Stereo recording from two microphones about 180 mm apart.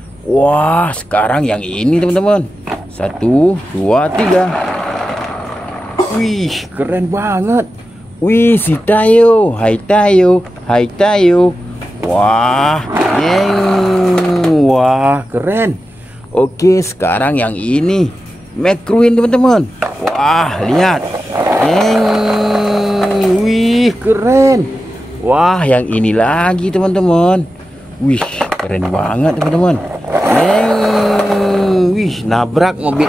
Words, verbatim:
Wah, sekarang yang ini teman-teman. Satu, dua, tiga. Wih, keren banget. Wih, si Tayo. Hai Tayo. Hai Tayo. Wah, neng. Wah, keren. Oke, sekarang yang ini McQueen teman-teman. Wah, lihat. Neng. Wih, keren. Wah, yang ini lagi teman-teman. Wih, keren banget teman-teman. Neng. Wih, nabrak mobil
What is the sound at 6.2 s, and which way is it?
Speech, centre (ahead or behind).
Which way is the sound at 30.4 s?
5° left (ahead or behind).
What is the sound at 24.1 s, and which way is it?
Speech, 15° right (ahead or behind).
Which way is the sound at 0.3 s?
10° left (ahead or behind).